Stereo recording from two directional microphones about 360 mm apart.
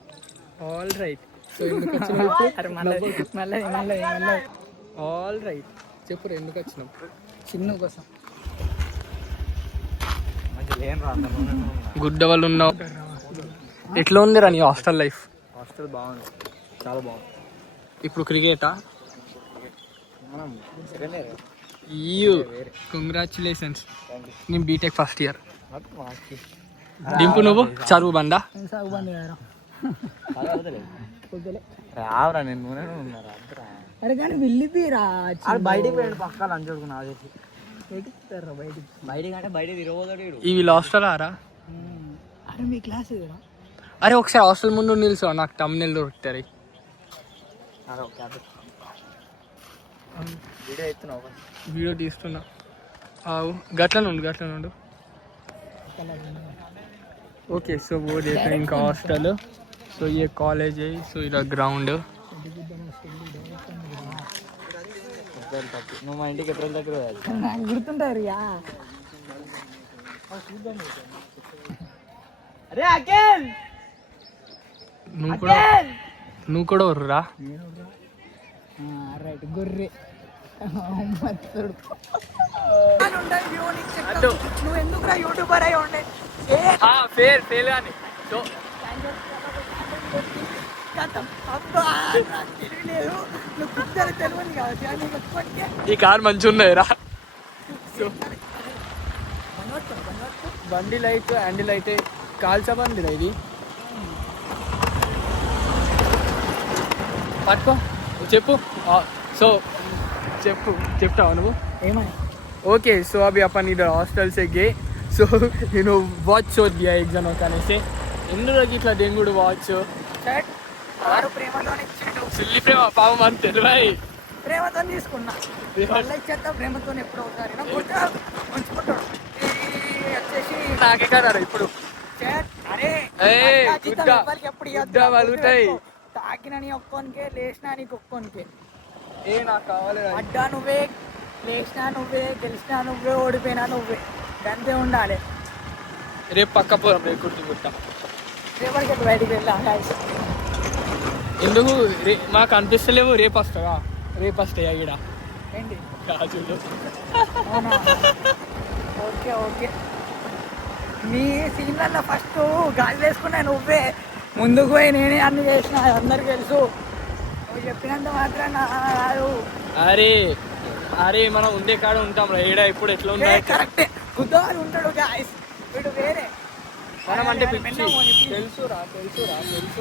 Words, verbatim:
All right. So ఎందుకు వచ్చినావు? All right, చెప్పురా ఎందుకు వచ్చినావు? చిన్న కోసం. గుడ్ వాళ్ళు ఉన్నావు. ఎట్లా ఉంది రా నీ హాస్టల్ లైఫ్? హాస్టల్ బాగుంది, చాలా బాగుంది. ఇప్పుడు క్రికెటా? You congratulations. నేను బీటెక్ ఫస్ట్ ఇయర్. డింపు నువ్వు చదువు బందా? చదువు బండి రావురా, నేను నూనె ఉన్నారా? అరే కానీ వెళ్ళిపోయిరా బయటికి పోయాడు, పక్క లంచ్ కొడుకున్నా బయటికి బయటికి అంటే బయట తిరగబోతాడు. ఇవి హాస్టల్ ఆరా? అరే మీ క్లాస్. అరే ఒకసారి హాస్టల్ ముందు నిల్చో, నాకు తమ్ముళ్ళు దొరుకుతారు. వీడియో ఎత్తున్నావు? వీడియో తీస్తున్నా. గట్ల నుండు గట్ల నుండు ఓకే. సో वो देखा इनका हॉस्टल. सो ये कॉलेज है. सो इधर ग्राउंड. నువ్వు మా ఇంటికి ఎప్పుడు దగ్గర గుర్తుంటారు. అరే అఖిల్ నువ్వు కూడా నువ్వు కూడా వర్రా. రైట్ గొర్రె నువ్వు ఎందుకురా యూట్యూబర్ అయి ఉండే? ఫెయిల్ ఫెయిల్ అని. సో ఈ కార్ మంచి ఉన్నాయిరా. సో బండి లైట్ హ్యాండిల్ అయితే కాల్చా బండిరా ఇది. పట్టుకో చెప్పు. సో చెప్పు చెప్తావా నువ్వు ఏమని? ओके सो अभी अपन इधर हॉस्टल से गए. So you know watch show दिया एक जनों का से इंदुलोकी इट्ला देंगुडु वॉच షర్ట్ ఆరు ప్రేమతోనే ఇచ్చిండు. సిల్లి ప్రేమ పాపం అని తెలివాయి. ప్రేమతో తీసుకున్నా. వాళ్ళ ఇచ్చేట ప్రేమతో ఎప్పుడు అవుతారు నా కొట్ట ఉంచుకుంటాడు. వచ్చేసి నాకే కదరా ఇప్పుడు షర్ట్. అరే ఏ గుడ్డ గుడ్డ వలుతాయి. తాకినని ఒక్కొనికే లేచినా నీకు ఒక్కొనికే. ఏ నాకు కావాలి. అడ్డా నువ్వే, లేచినా నువ్వే, గెలిచినా నువ్వే, ఓడిపోయినా నువ్వే. గంతే ఉండాలి. రేపు పక్క పోరాం. రేపు కుర్తి కుట్ట రేపటికి బయటికి వెళ్ళా. ఎందుకు రే మాకు అనిపిస్తలేవు. రేపు వస్తావా? రేపు వస్తాయా ఇక్కడ ఏంటి రాజులు? Okay okay. మీ సీన్లలో ఫస్ట్ గాలి వేసుకున్నా నువ్వే, ముందుకు పోయి నేనే అన్ని చేసిన. అందరికి తెలుసు. నువ్వు చెప్పినంత మాత్రం కాదు. అరే అరే మనం ఉండే కాడ ఉంటాం రా. ఏడా ఇప్పుడు ఎట్లా ఉందా? కరెక్టే. గుద్దవారు ఉంటాడు గాయస్. వీడు వేరే. మనం అంటే తెలుసురా తెలుసురా తెలుసు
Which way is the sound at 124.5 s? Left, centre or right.
Centre.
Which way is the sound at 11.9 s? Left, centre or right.
Centre.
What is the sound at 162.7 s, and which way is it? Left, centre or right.
Speech, centre.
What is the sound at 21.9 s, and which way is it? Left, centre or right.
Speech, centre.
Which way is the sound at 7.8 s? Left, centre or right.
Left.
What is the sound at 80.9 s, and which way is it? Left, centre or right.
Speech, centre.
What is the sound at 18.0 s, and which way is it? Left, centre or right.
Speech, centre.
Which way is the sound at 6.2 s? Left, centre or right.
Right.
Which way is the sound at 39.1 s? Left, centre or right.
Centre.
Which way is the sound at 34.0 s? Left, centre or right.
Right.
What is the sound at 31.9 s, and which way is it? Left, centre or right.
Speech, centre.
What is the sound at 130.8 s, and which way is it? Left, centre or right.
Speech, centre.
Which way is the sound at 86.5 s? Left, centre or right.
Left.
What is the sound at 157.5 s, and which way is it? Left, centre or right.
Vehicle, centre.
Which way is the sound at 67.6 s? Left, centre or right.
Centre.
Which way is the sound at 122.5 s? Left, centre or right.
Centre.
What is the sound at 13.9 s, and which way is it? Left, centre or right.
Speech, centre.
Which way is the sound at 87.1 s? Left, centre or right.
Centre.